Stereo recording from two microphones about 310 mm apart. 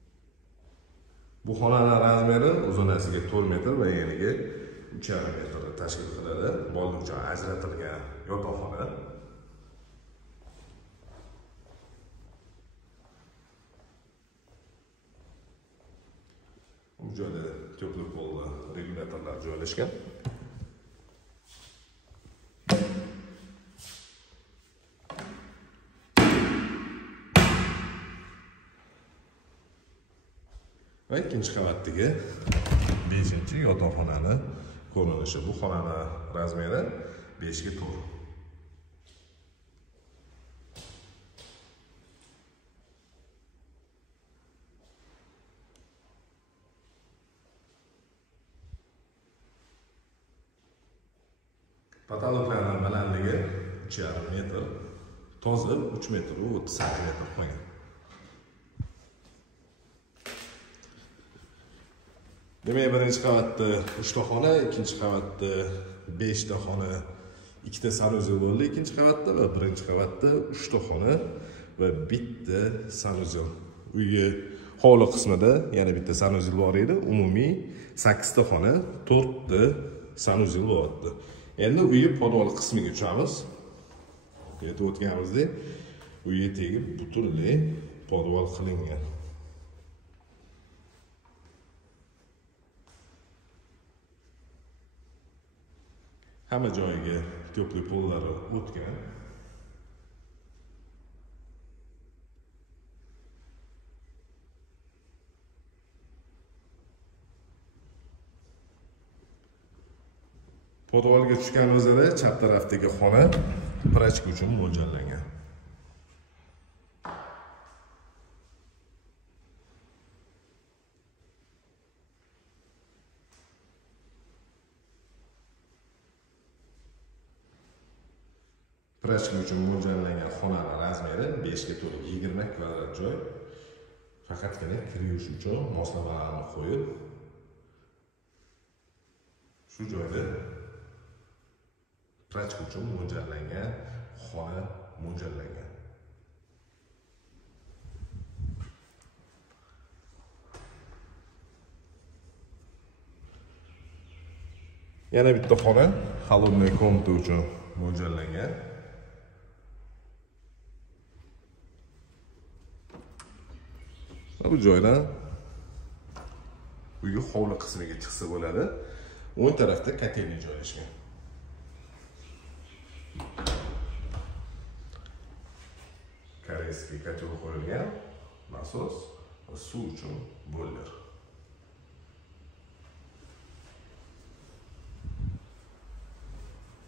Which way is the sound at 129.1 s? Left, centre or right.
Right.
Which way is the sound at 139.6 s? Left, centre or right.
Centre.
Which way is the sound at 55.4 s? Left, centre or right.
Centre.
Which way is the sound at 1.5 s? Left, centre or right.
Right.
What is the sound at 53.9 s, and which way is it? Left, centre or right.
Speech, centre.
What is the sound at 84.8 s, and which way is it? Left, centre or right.
A man's voice, centre.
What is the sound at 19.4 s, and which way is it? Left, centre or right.
A man's voice, centre.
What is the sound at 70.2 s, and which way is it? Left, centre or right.
A man's voice, right.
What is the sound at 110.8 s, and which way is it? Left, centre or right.
A man's voice, right.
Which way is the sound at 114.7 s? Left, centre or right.
Centre.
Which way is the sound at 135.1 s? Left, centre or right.
Right.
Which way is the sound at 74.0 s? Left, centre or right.
Right.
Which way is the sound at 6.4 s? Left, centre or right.
Centre.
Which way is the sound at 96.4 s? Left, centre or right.
Centre.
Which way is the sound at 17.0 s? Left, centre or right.
Centre.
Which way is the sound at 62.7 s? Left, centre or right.
Centre.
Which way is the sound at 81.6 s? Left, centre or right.
Centre.